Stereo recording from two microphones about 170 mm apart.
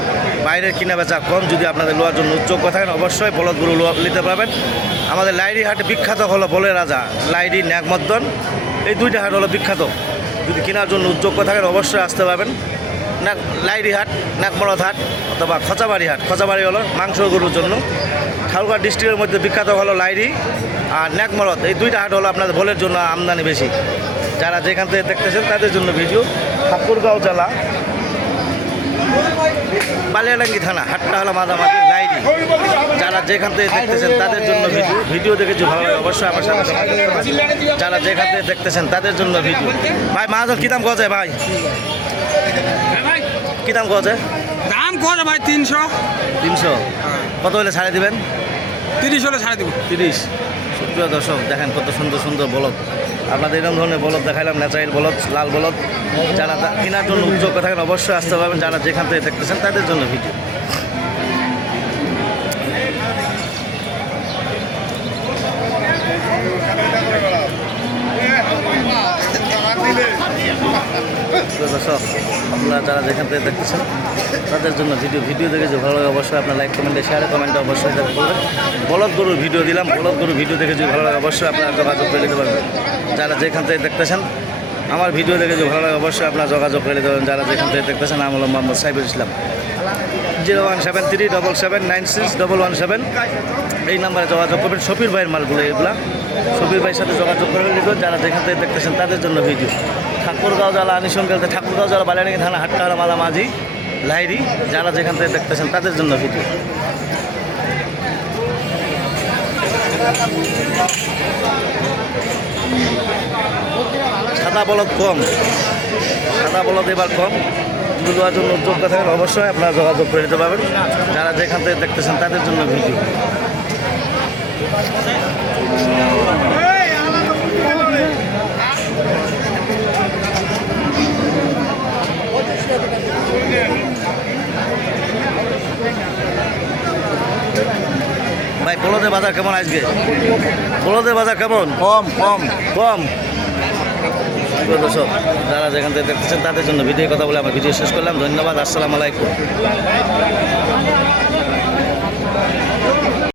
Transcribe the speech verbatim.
বাইরের কিনা বেচা কম। যদি আপনাদের লোয়ার জন্য যোগ্য থাকেন অবশ্যই বলদ গরু নিতে পারবেন। আমাদের লাইরি হাটে বিখ্যাত হলো বলের রাজা লাইরি ন্যাকমদ্দন, এই দুইটা হাট হলো বিখ্যাত। যদি কেনার জন্য যোগ্য থাকেন অবশ্যই আসতে পারবেন। নাক লাইরি হাট, নাকমরদ হাট অথবা খচাবাড়ি হাট। খচাবাড়ি হলো মাংস গরুর জন্য। ঠাকুরগাঁও ডিস্ট্রিক্টের মধ্যে বিখ্যাত হলো লাইরি আর ন্যাকমরদ, এই দুইটা হাট হলো আপনাদের বলের জন্য আমদানি বেশি। যারা যেখান থেকে দেখতেছেন তাদের জন্য ভিডিও। ঠাকুরগাঁও জেলা বালিয়াডাঙ্গি থানা, হাটটা হলো মাঝামাঝি লাইরি। যারা যেখান থেকে দেখতেছেন তাদের জন্য ভিডিও ভিডিও দেখে যে ভালো লাগে অবশ্যই আমার সাথে। যারা যেখান থেকে দেখতেছেন তাদের জন্য ভিডিও। ভাই মাহাজন কী দাম গজে ভাই? কী দাম গজে? দাম গজে ভাই তিনশো। তিনশো কত হলে ছাড়ে দিবেন? তিরিশ হলে ছাড়ে দেবো। তিরিশ। সুপ্রিয় দর্শক দেখেন কত সুন্দর সুন্দর বলদ। আপনাদের এরকম ধরনের বলদ দেখাইলাম, ন্যাচারাল বলদ, লাল বলদ। যারা কেনার জন্য যোগ্য থাকেন অবশ্যই আসতে পারবেন। যারা যেখান থেকে দেখতেছেন তাদের জন্য ভিডিও। দর্শক আপনারা যারা যেখান থেকে দেখতেছেন তাদের জন্য ভিডিও ভিডিও দেখে যে ভালো লাগে অবশ্যই আপনার লাইক কমেন্টে শেয়ারে কমেন্টে অবশ্যই করবেন। বলদ গরুর ভিডিও দিলাম, বলদ গরুর ভিডিও দেখে যে ভালো লাগে অবশ্যই আপনারা যোগাযোগ করে নিতে পারবেন। যারা যেখান থেকে দেখতেছেন আমার ভিডিও দেখে যে ভালো লাগে অবশ্যই আপনারা যোগাযোগ করে নিতে পারবেন। যারা যেখান থেকে দেখতেছেন নাম হলো Mohammad Saiful Islam. Zero one seven three double seven nine six double one seven এই নাম্বারে যোগাযোগ করবেন। শফির ভাইয়ের মালগুলো এগুলা শফির ভাইয়ের সাথে যোগাযোগ করে নিতে। যারা যেখান থেকে দেখতেছেন তাদের জন্য ভিডিও। ঠাকুরগাঁও জেলা আনিসঙ্গেলতে ঠাকুরগাঁও জেলা বালিয়াডাঙ্গি থানা, হাটটা হলো মাঝামাঝি লাইরি। যারা যেখান থেকে দেখতেছেন তাদের জন্য ভিডিও। সাদা বলদ কম, সাদা বলদ এবার কম। যদি দেওয়ার জন্য যোগ্য থাকেন অবশ্যই আপনারা যোগাযোগ করে নিতে পারবেন। যারা যেখান থেকে দেখতেছেন তাদের জন্য ভিডিও। ভাই বলদের বাজার কেমন আজকে? বলদের বাজার কেমন? কম কম কম। দর্শক যারা যেখান থেকে দেখতেছেন তাদের জন্য ভিডিও কথা বলে আমার ভিডিও শেষ করলাম। ধন্যবাদ। আসসালামু আলাইকুম।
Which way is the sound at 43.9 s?
Centre (ahead or behind).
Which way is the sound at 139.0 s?
5° right (ahead or behind).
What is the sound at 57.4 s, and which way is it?
Speech, 10° right (ahead or behind).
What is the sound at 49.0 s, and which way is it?
A man's voice, 30° left (ahead or behind).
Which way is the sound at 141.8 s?
20° left (ahead or behind).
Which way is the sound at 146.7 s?
Centre (ahead or behind).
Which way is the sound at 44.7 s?
35° left (ahead or behind).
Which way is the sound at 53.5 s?
10° right (ahead or behind).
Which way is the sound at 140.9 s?
Centre (ahead or behind).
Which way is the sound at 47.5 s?
5° right (ahead or behind).